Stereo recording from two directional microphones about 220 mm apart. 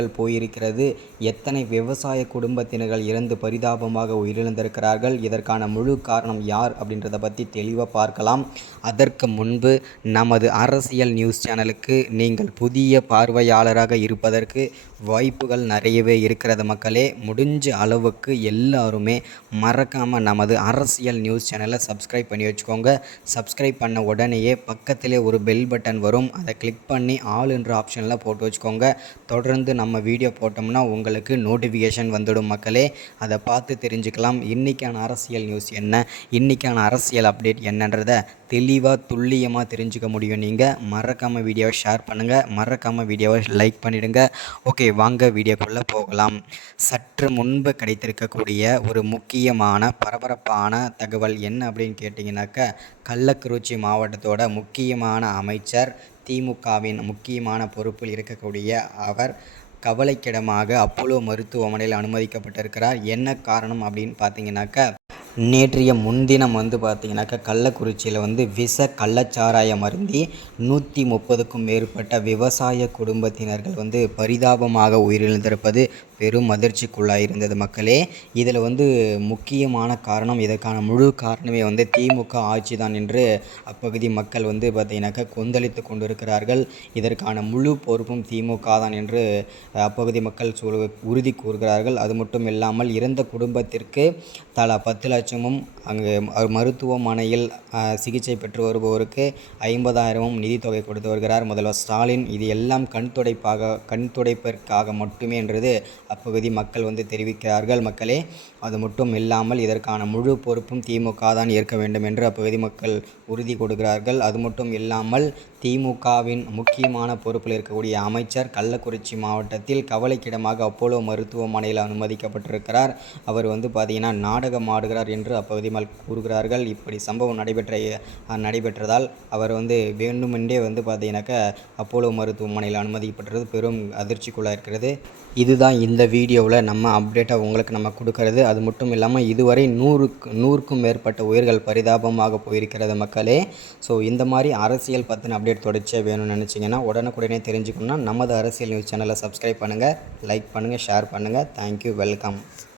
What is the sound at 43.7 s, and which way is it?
A man's voice, 45° right (ahead or behind).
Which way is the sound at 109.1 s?
30° right (ahead or behind).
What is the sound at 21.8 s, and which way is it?
Speech, 40° right (ahead or behind).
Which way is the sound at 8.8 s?
35° right (ahead or behind).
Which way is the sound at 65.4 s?
15° right (ahead or behind).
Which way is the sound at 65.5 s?
20° right (ahead or behind).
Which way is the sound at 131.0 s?
30° right (ahead or behind).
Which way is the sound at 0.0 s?
20° right (ahead or behind).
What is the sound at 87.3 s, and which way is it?
Speech, 25° right (ahead or behind).